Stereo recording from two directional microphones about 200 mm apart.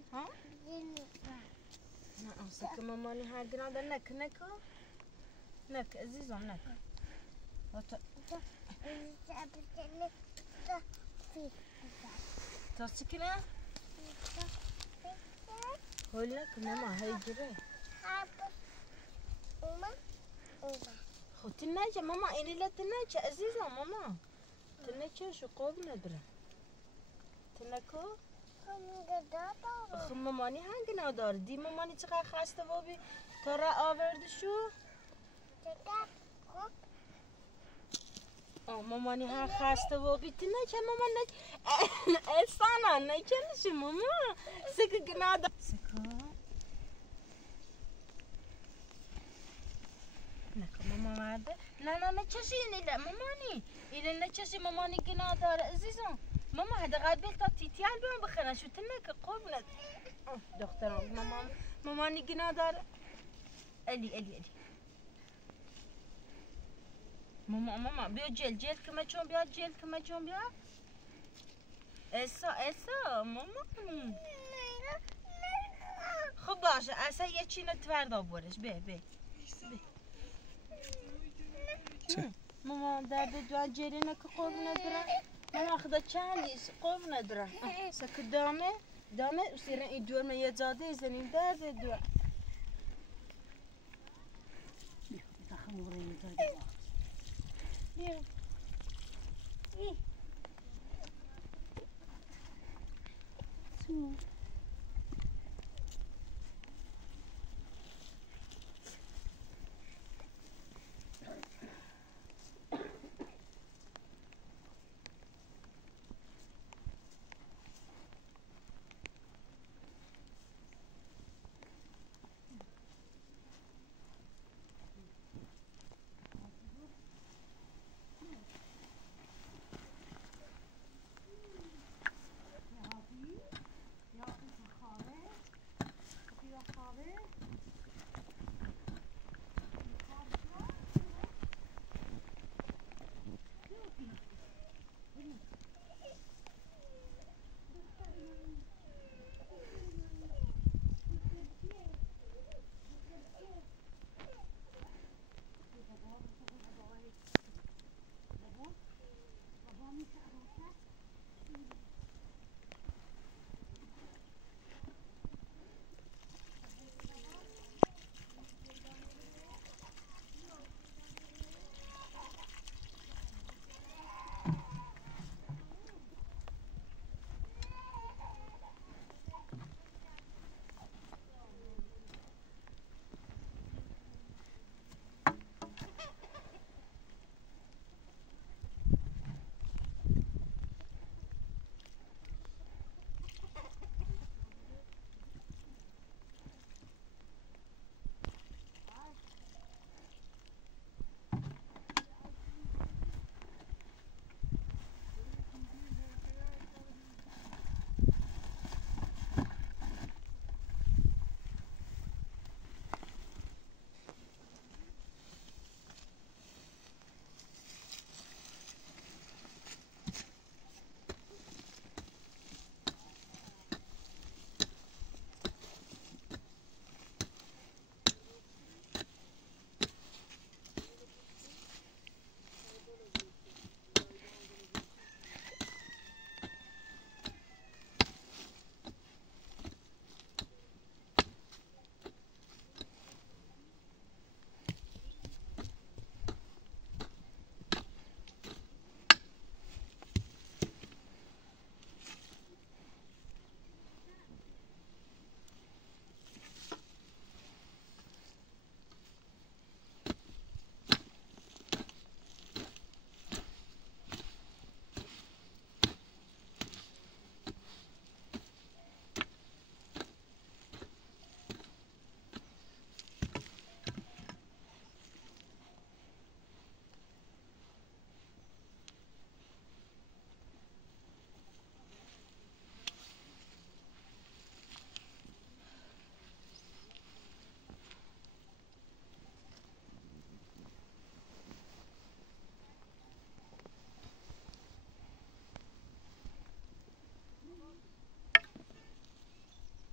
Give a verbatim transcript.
Ha? Nak usah ke mama ni har gina dan nak nak ko? Nak aziz on nak. Wat? تصل كده هقول لك ماما هيجري ماما خد الناجة ماما إني لا تناجة عزيزة ماما تناجة شو قوب ندرة تناكو خم ماماني هنگنا دار دي ماماني چقدر خسته بابی ترى آورد شو آه مامانی ها خسته و بیتی نه چه ماما نه احسانا نه چه نشی ماما سکه گناده سکه نکه ماما مرده نه نه نه چشی نیده مامانی ایده نه چشی مامانی گناده عزیزم ماما هده قبل تا تیتیال بیان بخنه شو تنکه قوب ند دخترم ماما مامانی گناده الی الی الی ماما ماما بیا جل جل کمه چون بیا جل کمه چون بیا ایسا ایسا ماما خب باشه ایسا یه چی نتورد برش به به ماما درد دو جلی نکه قوب نداره ماما خدا چندی قوب نداره سکه دامه دامه سیرن این دور من یه زاده زنیم درد دو تخم برای زاده Yeah. Yeah. So.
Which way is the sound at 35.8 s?
5° right (ahead or behind).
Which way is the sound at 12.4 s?
10° left (ahead or behind).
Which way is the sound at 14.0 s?
Centre (ahead or behind).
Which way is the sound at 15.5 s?
Centre (ahead or behind).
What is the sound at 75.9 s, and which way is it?
Speech, 5° left (ahead or behind).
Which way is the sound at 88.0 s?
20° left (ahead or behind).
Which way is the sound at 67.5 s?
5° left (ahead or behind).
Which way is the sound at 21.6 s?
5° left (ahead or behind).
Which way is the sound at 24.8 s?
5° left (ahead or behind).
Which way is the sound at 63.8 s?
10° left (ahead or behind).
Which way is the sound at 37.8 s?
30° left (ahead or behind).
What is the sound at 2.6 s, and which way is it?
Speech, centre (ahead or behind).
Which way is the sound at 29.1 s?
Centre (ahead or behind).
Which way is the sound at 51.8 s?
5° left (ahead or behind).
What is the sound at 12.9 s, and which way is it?
Speech, 25° left (ahead or behind).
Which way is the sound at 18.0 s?
5° right (ahead or behind).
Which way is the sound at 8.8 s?
5° left (ahead or behind).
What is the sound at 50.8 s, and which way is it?
Boat, 5° left (ahead or behind).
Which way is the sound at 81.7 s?
10° left (ahead or behind).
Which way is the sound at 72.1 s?
10° left (ahead or behind).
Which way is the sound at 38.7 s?
10° left (ahead or behind).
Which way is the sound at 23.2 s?
5° left (ahead or behind).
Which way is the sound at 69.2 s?
10° left (ahead or behind).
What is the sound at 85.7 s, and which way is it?
Speech, 10° left (ahead or behind).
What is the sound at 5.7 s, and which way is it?
Speech, 5° left (ahead or behind).